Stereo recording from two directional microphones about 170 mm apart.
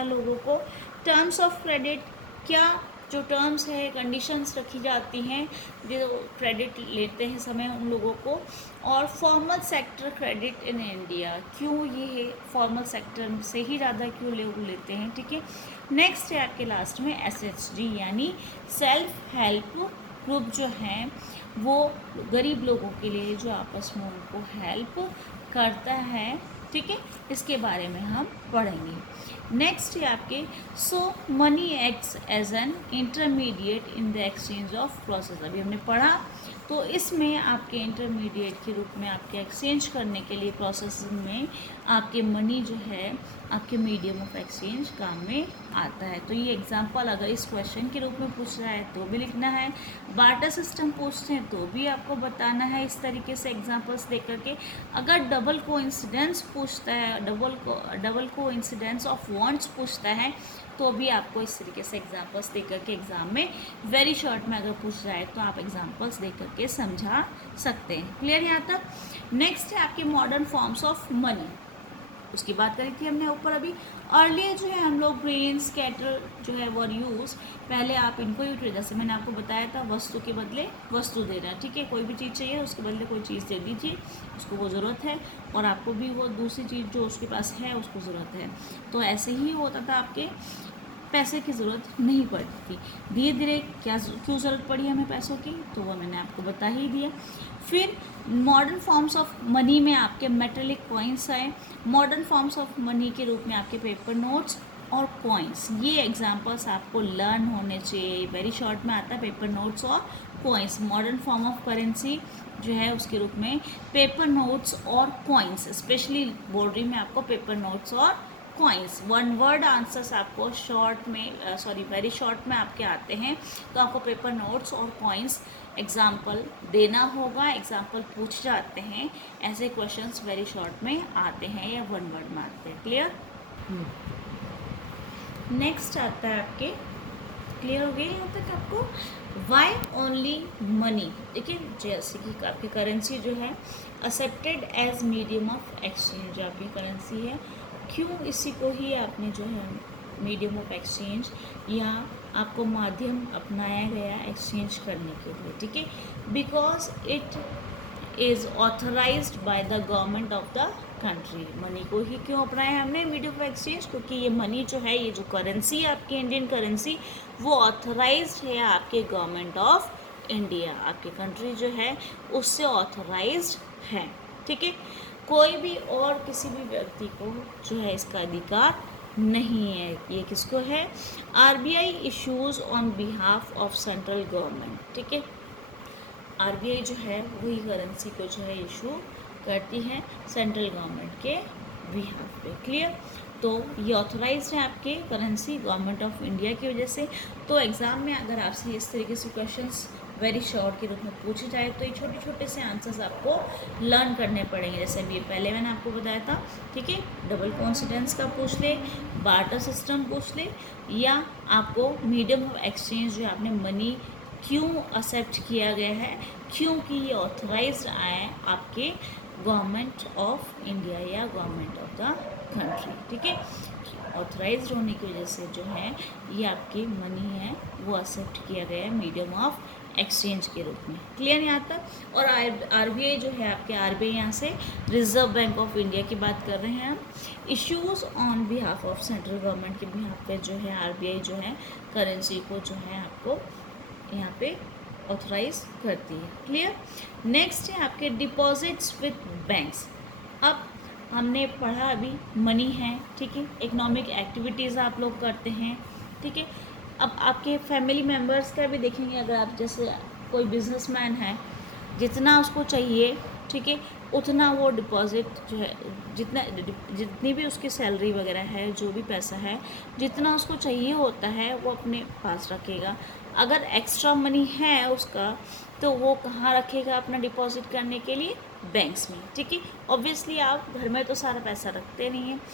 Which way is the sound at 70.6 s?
45° left (ahead or behind).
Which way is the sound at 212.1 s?
45° left (ahead or behind).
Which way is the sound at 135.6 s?
50° left (ahead or behind).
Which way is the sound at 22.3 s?
50° left (ahead or behind).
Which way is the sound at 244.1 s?
50° left (ahead or behind).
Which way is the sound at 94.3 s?
50° left (ahead or behind).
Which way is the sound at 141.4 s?
50° left (ahead or behind).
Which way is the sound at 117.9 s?
55° left (ahead or behind).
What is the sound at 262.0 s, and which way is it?
Speech, 45° left (ahead or behind).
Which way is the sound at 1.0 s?
50° left (ahead or behind).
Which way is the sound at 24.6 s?
50° left (ahead or behind).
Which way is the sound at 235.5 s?
55° left (ahead or behind).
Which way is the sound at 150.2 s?
45° left (ahead or behind).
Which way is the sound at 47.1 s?
55° left (ahead or behind).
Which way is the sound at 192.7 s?
40° left (ahead or behind).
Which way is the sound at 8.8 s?
45° left (ahead or behind).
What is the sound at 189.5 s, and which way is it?
A woman's voice, 45° left (ahead or behind).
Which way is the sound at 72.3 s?
55° left (ahead or behind).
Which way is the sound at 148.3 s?
45° left (ahead or behind).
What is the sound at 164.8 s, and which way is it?
A woman's voice, 40° left (ahead or behind).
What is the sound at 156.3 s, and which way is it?
A woman's voice, 45° left (ahead or behind).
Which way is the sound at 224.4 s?
45° left (ahead or behind).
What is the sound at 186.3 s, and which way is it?
A woman's voice, 45° left (ahead or behind).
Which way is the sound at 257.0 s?
45° left (ahead or behind).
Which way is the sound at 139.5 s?
55° left (ahead or behind).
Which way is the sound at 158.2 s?
50° left (ahead or behind).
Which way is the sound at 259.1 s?
65° left (ahead or behind).